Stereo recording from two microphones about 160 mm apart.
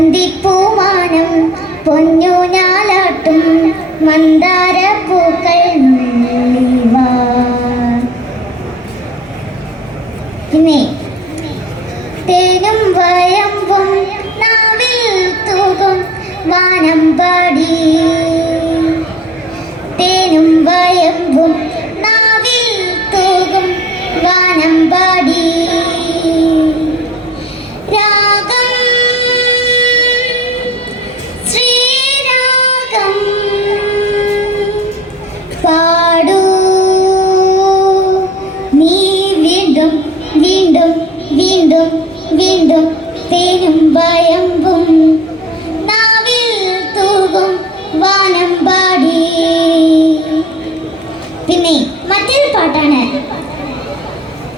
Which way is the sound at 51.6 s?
35° left (ahead or behind).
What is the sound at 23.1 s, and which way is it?
Music, 35° left (ahead or behind).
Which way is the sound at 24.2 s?
35° left (ahead or behind).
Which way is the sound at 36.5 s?
50° left (ahead or behind).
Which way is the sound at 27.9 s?
40° left (ahead or behind).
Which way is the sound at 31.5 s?
40° left (ahead or behind).